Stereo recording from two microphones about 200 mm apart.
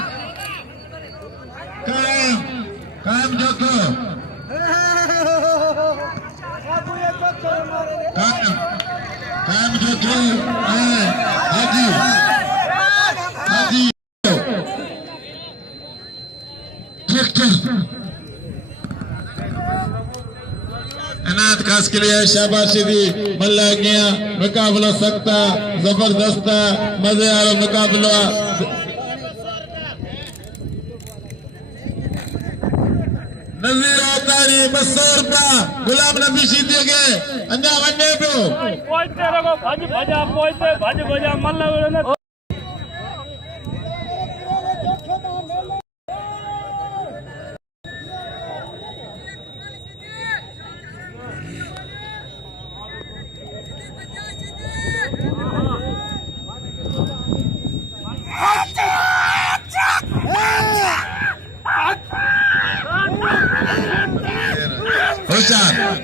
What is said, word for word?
Kaim, Kaim Joko. Kaim, Kaim Joko. Eh, Haji, Haji. अनाथ खास के लिए शाबाशी दी मल्ला गया मुकाबला सकता जबरदस्त मजे वाला मुकाबला नजीर अवतारी बसोर का गुलाम नबी सीधे के अंजा बनने पे पोइते रहो भज भजा पोइते भज भजा मल्ला ने Hoşçakal.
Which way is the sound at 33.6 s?
10° left (ahead or behind).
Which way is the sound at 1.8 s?
40° right (ahead or behind).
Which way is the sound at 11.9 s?
10° left (ahead or behind).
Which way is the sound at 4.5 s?
50° right (ahead or behind).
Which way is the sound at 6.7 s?
35° right (ahead or behind).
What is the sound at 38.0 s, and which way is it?
A man's voice, 15° left (ahead or behind).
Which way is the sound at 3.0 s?
25° right (ahead or behind).